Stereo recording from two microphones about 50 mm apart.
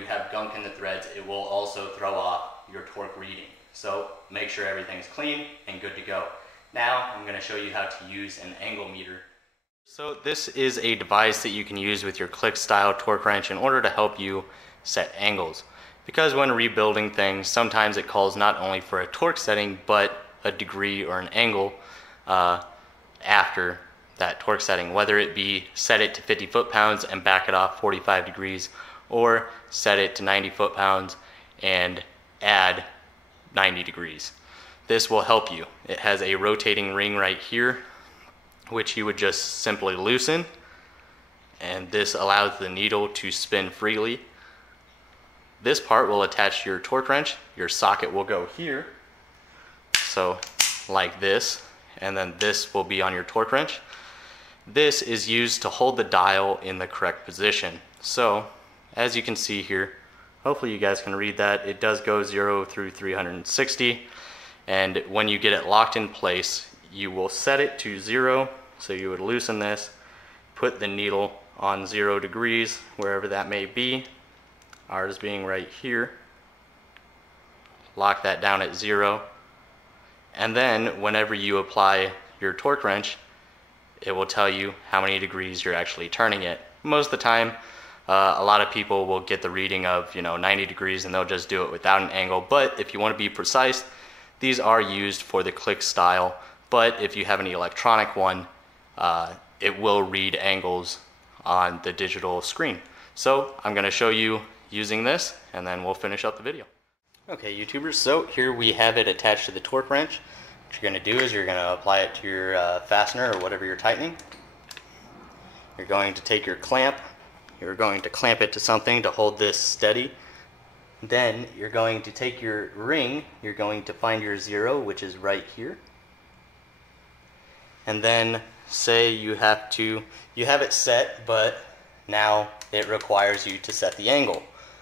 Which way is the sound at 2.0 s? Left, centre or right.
Left.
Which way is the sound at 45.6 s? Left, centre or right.
Centre.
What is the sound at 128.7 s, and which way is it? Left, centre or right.
Speech, left.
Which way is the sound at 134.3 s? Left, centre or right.
Left.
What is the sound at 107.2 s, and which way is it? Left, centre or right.
Speech, left.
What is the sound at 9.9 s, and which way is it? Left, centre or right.
Speech, centre.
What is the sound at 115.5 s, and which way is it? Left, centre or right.
Speech, left.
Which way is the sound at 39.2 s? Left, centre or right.
Centre.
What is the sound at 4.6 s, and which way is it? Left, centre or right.
Speech, left.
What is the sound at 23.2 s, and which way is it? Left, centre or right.
Speech, centre.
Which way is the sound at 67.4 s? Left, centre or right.
Centre.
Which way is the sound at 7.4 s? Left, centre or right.
Left.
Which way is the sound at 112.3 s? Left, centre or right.
Left.